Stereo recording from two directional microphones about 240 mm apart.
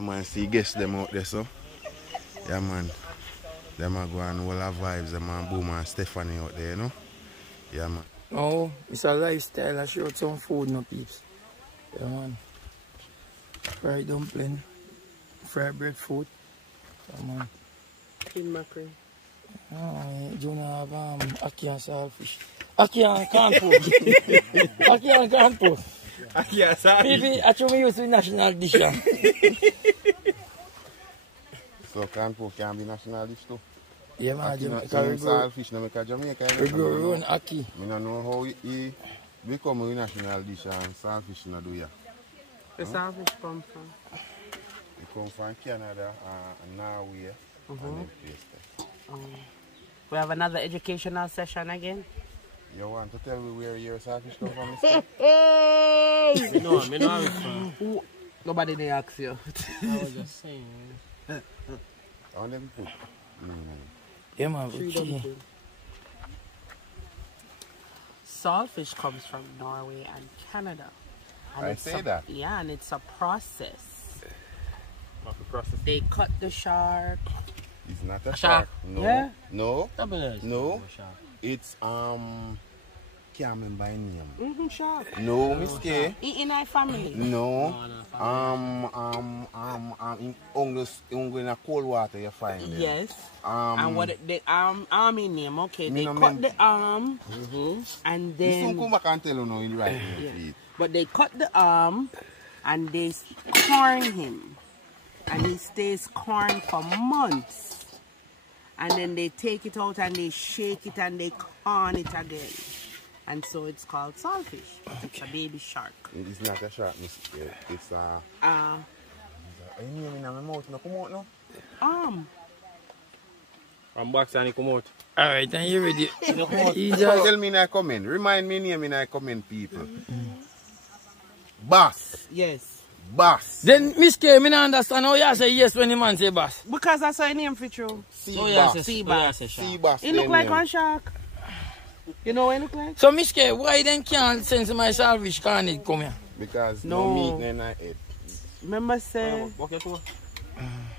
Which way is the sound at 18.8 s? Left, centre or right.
Left.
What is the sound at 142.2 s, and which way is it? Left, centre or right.
Speech, centre.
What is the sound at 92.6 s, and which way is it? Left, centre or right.
Speech, left.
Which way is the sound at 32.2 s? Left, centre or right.
Right.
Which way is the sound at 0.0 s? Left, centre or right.
Centre.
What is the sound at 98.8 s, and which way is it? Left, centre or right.
Speech, centre.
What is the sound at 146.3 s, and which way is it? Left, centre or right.
Speech, right.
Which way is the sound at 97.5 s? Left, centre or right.
Left.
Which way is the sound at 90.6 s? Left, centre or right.
Centre.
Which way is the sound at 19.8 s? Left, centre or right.
Centre.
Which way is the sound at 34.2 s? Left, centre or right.
Centre.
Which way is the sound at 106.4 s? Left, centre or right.
Right.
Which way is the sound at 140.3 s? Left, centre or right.
Centre.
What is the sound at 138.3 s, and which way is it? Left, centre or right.
Speech, right.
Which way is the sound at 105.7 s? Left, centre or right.
Centre.